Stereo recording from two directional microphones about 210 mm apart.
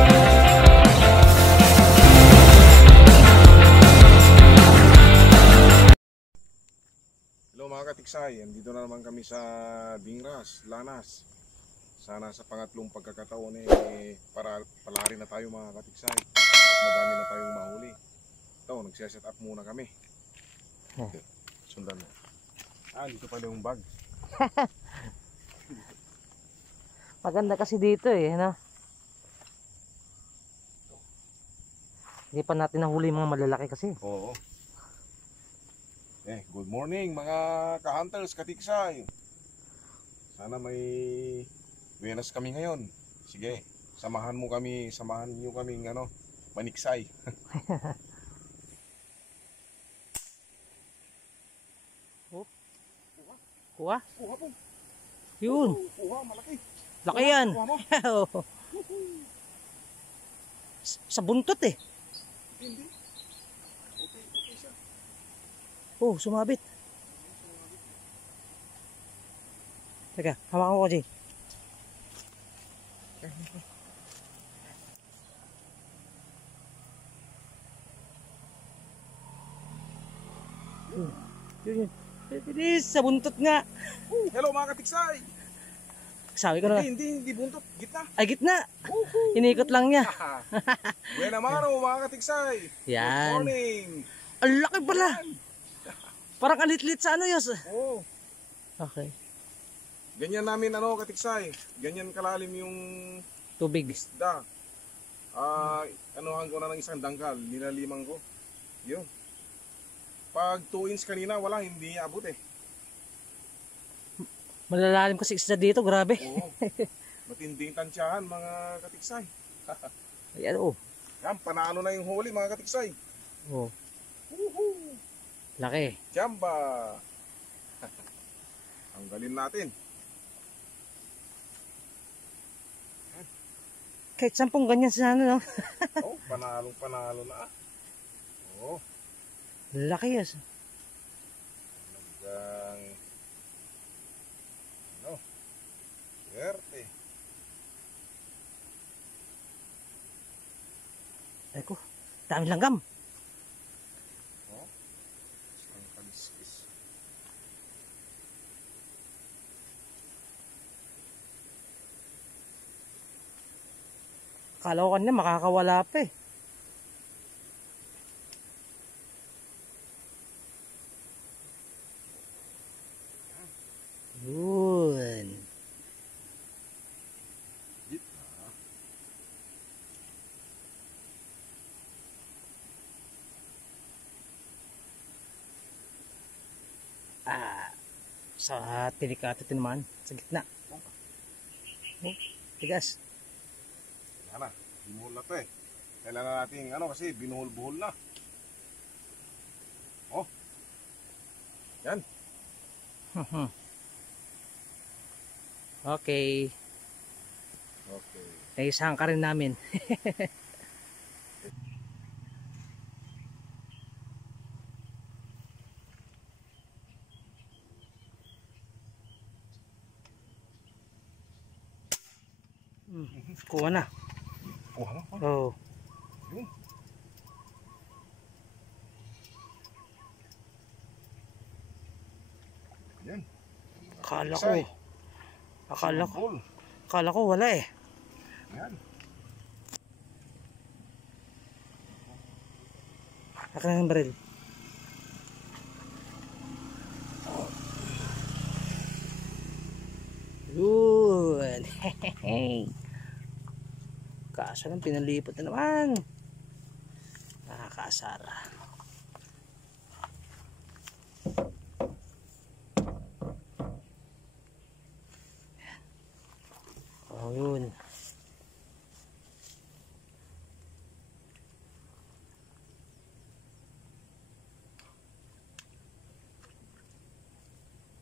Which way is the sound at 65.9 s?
Centre (ahead or behind).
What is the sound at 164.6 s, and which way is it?
Speech, 10° right (ahead or behind).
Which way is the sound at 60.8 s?
Centre (ahead or behind).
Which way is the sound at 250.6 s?
5° left (ahead or behind).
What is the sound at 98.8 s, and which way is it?
Speech, centre (ahead or behind).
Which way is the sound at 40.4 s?
10° left (ahead or behind).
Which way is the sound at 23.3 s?
10° right (ahead or behind).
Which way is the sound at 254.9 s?
5° left (ahead or behind).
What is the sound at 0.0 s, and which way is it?
Music, centre (ahead or behind).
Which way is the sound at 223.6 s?
Centre (ahead or behind).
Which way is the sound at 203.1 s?
Centre (ahead or behind).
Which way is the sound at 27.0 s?
Centre (ahead or behind).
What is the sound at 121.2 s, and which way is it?
Speech, 15° right (ahead or behind).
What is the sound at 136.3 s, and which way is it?
Speech, 5° left (ahead or behind).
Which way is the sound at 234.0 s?
Centre (ahead or behind).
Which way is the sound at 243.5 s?
10° left (ahead or behind).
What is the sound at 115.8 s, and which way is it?
Speech, centre (ahead or behind).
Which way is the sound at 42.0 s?
Centre (ahead or behind).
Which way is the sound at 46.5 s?
Centre (ahead or behind).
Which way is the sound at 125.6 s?
Centre (ahead or behind).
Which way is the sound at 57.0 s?
Centre (ahead or behind).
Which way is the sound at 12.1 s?
Centre (ahead or behind).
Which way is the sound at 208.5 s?
Centre (ahead or behind).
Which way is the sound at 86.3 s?
Centre (ahead or behind).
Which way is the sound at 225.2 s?
5° left (ahead or behind).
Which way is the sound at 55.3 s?
Centre (ahead or behind).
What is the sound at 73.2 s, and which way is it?
Speech, 50° left (ahead or behind).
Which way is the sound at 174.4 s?
10° right (ahead or behind).